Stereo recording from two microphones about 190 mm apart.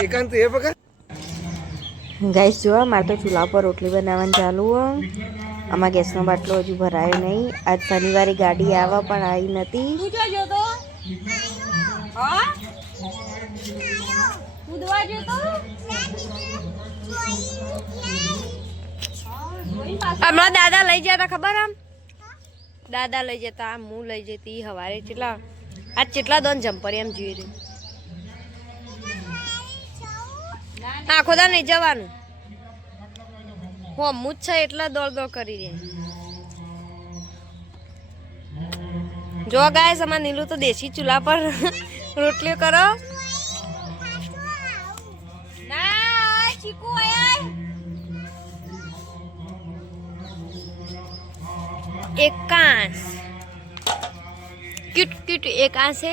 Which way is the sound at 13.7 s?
40° left (ahead or behind).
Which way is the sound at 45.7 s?
10° left (ahead or behind).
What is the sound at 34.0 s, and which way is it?
A woman's voice, centre (ahead or behind).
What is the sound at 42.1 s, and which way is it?
Speech, 5° right (ahead or behind).